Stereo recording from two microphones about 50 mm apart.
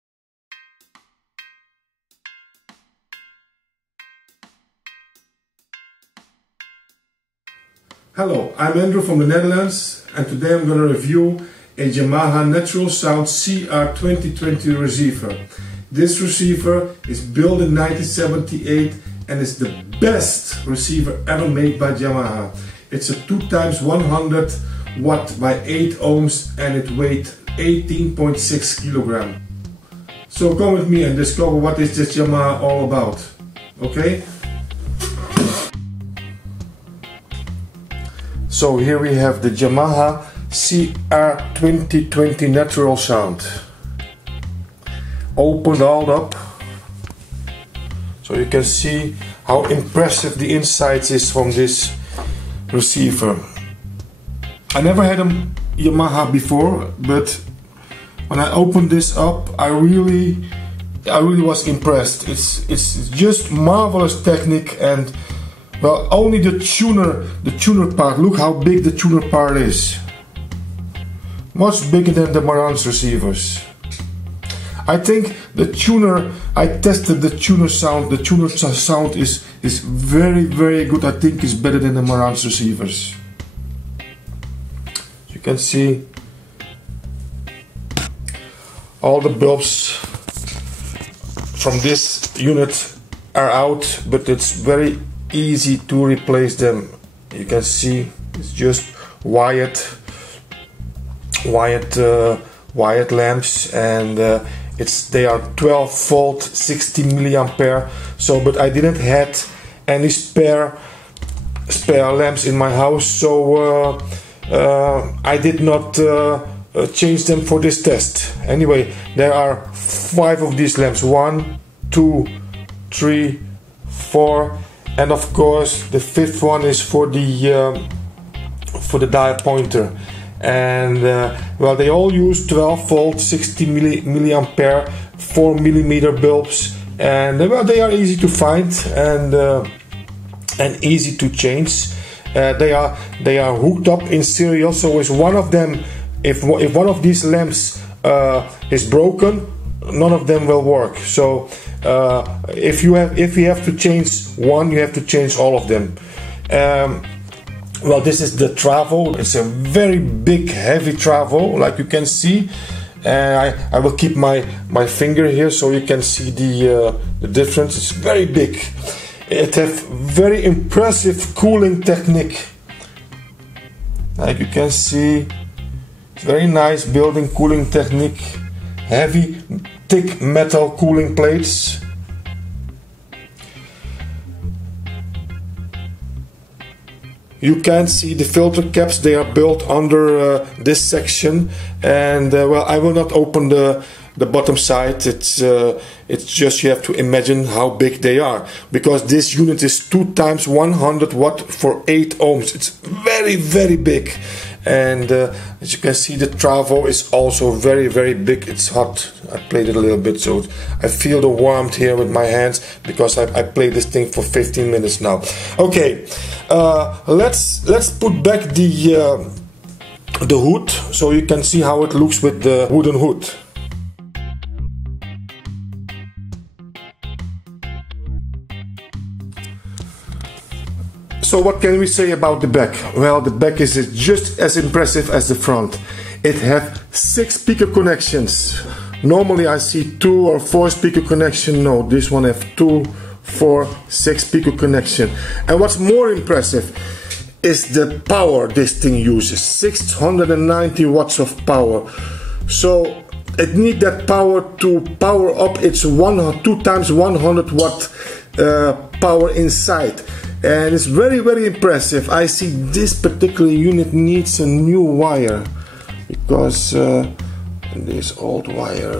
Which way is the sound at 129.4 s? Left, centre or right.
Centre.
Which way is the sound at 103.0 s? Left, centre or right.
Centre.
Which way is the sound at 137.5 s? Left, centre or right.
Centre.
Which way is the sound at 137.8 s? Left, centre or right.
Centre.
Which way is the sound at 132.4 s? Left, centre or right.
Centre.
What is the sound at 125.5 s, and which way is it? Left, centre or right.
Speech, centre.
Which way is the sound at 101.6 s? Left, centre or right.
Centre.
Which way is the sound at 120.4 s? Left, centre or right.
Centre.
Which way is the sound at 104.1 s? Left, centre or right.
Centre.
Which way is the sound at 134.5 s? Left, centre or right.
Centre.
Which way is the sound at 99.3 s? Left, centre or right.
Centre.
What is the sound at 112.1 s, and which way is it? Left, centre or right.
Music, centre.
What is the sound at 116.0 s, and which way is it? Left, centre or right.
Speech, centre.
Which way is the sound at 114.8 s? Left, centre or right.
Centre.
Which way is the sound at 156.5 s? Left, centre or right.
Centre.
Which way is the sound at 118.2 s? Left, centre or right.
Centre.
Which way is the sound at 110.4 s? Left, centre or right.
Centre.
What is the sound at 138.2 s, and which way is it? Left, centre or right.
A man's voice, centre.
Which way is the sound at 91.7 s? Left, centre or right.
Centre.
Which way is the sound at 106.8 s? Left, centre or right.
Centre.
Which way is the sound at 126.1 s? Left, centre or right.
Left.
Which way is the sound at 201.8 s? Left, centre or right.
Centre.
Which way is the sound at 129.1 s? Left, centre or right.
Centre.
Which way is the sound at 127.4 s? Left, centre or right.
Centre.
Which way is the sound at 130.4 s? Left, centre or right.
Centre.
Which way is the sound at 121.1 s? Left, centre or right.
Centre.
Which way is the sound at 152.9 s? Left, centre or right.
Centre.